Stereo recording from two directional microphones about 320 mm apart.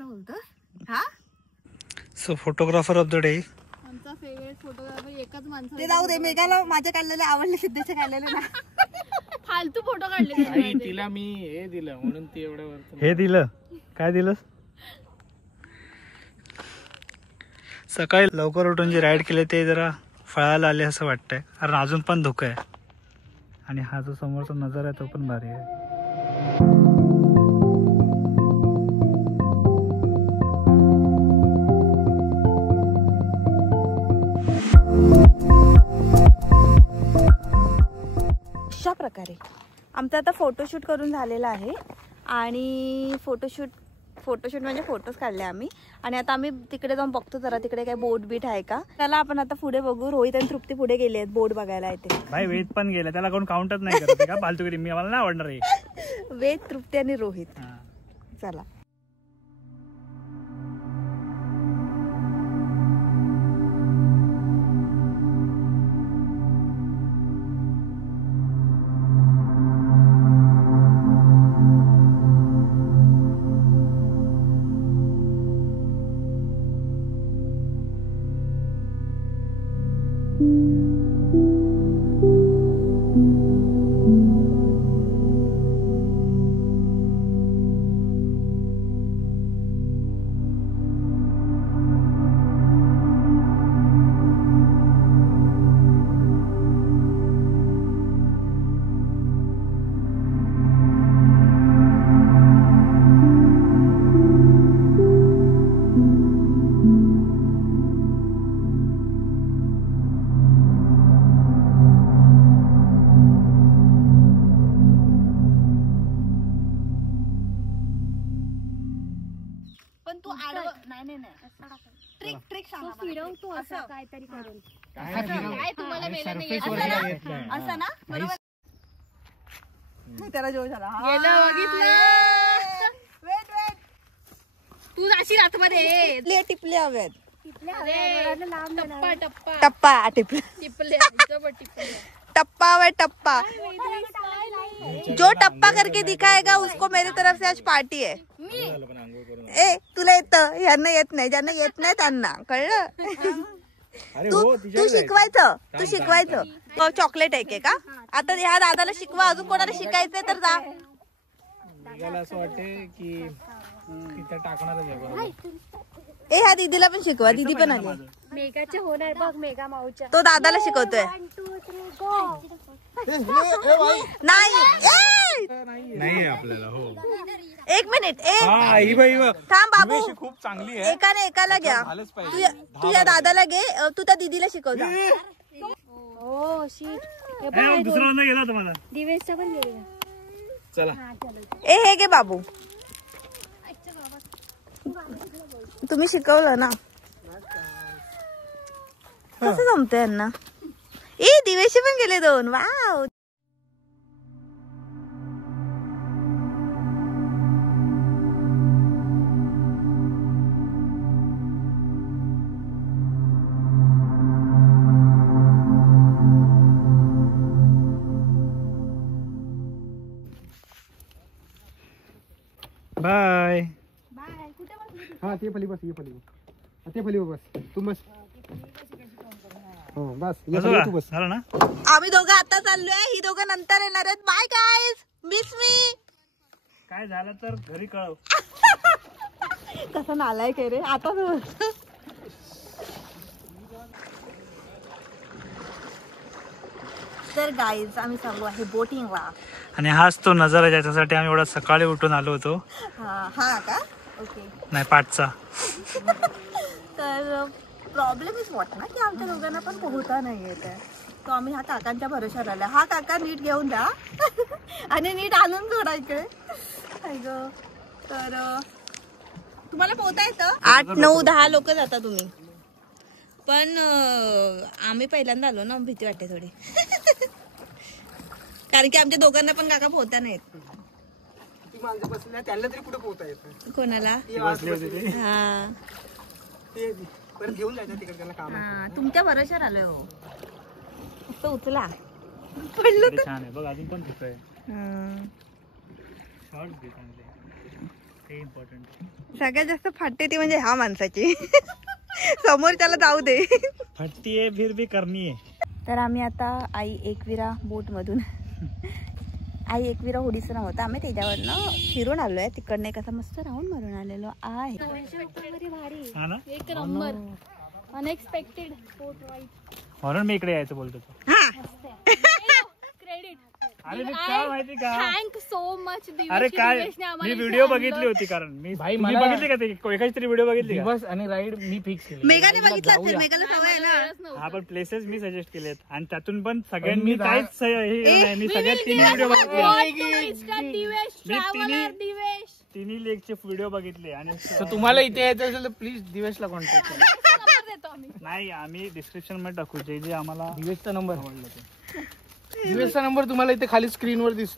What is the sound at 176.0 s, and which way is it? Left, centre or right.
Speech, right.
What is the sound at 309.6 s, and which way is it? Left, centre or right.
Speech, centre.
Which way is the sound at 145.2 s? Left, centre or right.
Centre.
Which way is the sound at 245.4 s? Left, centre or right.
Centre.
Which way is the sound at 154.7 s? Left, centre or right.
Centre.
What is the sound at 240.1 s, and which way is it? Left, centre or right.
Speech, centre.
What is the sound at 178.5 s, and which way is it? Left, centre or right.
Speech, right.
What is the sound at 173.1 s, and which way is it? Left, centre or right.
A woman's voice, centre.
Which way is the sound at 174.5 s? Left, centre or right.
Left.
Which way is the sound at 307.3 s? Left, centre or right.
Centre.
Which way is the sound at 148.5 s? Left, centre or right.
Right.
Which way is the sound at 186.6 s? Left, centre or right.
Centre.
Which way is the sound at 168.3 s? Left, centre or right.
Right.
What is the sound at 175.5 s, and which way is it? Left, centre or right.
Speech, left.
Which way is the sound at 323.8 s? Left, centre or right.
Centre.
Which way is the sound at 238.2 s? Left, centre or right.
Centre.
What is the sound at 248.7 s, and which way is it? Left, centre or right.
Speech, centre.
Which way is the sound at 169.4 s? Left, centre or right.
Centre.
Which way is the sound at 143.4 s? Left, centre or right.
Right.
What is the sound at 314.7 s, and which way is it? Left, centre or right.
Speech, left.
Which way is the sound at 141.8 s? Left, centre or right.
Centre.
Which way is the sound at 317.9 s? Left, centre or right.
Centre.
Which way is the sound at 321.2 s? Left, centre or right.
Centre.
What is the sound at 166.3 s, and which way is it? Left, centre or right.
Speech, centre.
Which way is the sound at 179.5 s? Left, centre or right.
Centre.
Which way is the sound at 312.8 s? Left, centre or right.
Centre.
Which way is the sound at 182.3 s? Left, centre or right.
Centre.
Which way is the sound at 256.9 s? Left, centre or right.
Centre.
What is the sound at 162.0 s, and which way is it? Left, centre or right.
Speech, right.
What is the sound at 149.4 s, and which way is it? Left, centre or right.
Speech, centre.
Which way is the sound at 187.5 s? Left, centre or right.
Right.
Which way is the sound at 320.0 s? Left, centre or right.
Centre.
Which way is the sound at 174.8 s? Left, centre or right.
Centre.